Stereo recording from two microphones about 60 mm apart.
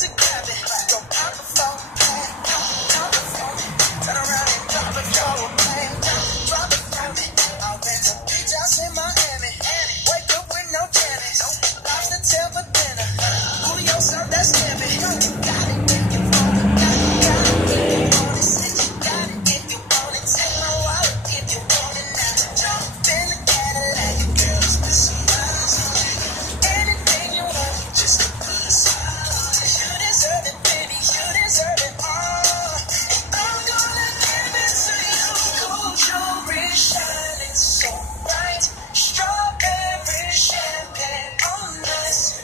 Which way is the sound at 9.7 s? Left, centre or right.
Left.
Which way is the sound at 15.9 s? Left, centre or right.
Left.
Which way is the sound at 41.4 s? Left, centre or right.
Left.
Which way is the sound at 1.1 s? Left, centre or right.
Left.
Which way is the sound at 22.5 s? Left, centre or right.
Left.